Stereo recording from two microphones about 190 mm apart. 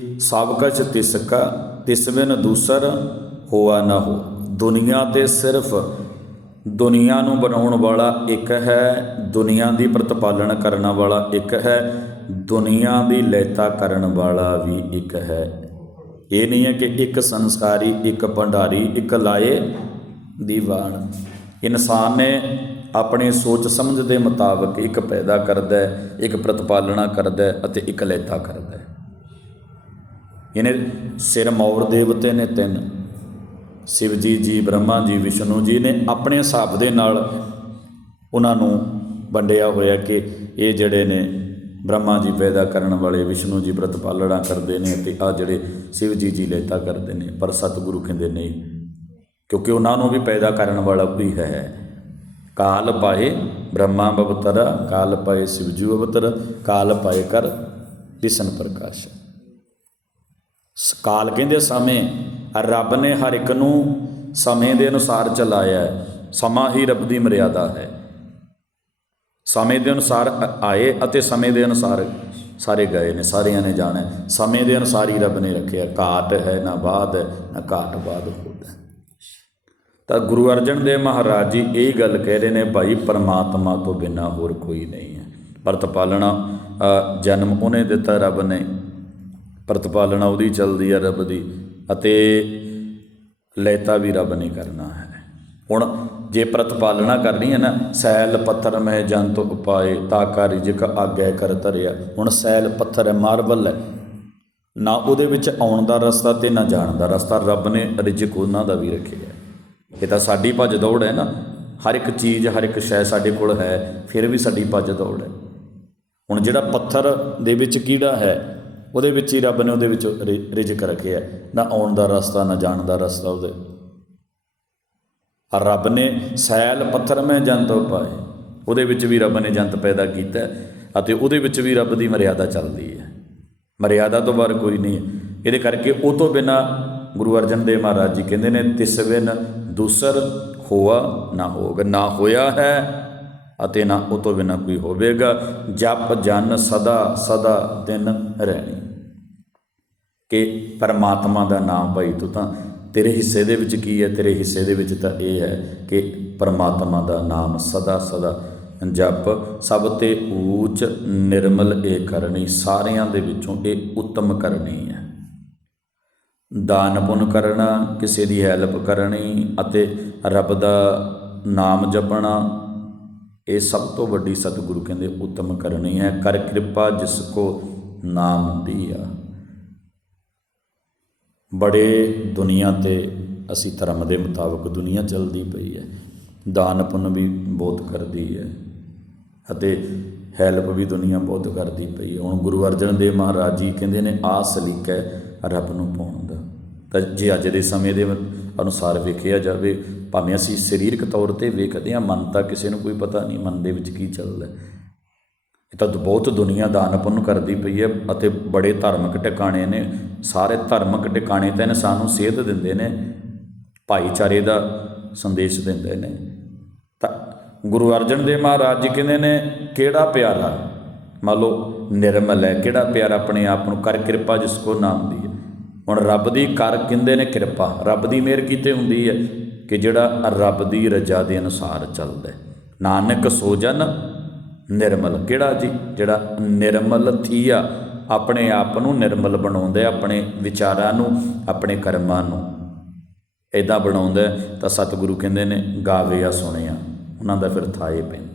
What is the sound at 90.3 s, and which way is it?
A man's voice, 10° right (ahead or behind).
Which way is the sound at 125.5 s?
20° right (ahead or behind).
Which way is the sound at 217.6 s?
10° right (ahead or behind).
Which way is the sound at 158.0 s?
15° right (ahead or behind).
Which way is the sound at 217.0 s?
10° right (ahead or behind).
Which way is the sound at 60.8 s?
20° right (ahead or behind).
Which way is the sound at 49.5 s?
10° right (ahead or behind).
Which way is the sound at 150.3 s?
15° right (ahead or behind).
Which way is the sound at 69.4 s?
10° right (ahead or behind).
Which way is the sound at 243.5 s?
10° right (ahead or behind).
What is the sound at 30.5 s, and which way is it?
A man's voice, 10° right (ahead or behind).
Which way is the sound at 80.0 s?
10° right (ahead or behind).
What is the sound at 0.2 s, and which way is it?
A man's voice, 15° right (ahead or behind).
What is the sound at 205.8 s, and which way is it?
A man's voice, 10° right (ahead or behind).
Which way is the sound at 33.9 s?
20° right (ahead or behind).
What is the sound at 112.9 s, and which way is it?
A man's voice, 15° right (ahead or behind).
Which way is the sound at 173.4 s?
10° right (ahead or behind).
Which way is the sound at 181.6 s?
15° right (ahead or behind).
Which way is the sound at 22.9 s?
15° right (ahead or behind).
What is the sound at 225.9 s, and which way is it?
A man's voice, 10° right (ahead or behind).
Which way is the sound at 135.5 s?
10° right (ahead or behind).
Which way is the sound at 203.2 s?
15° right (ahead or behind).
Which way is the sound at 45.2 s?
15° right (ahead or behind).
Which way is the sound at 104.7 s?
20° right (ahead or behind).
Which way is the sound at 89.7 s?
10° right (ahead or behind).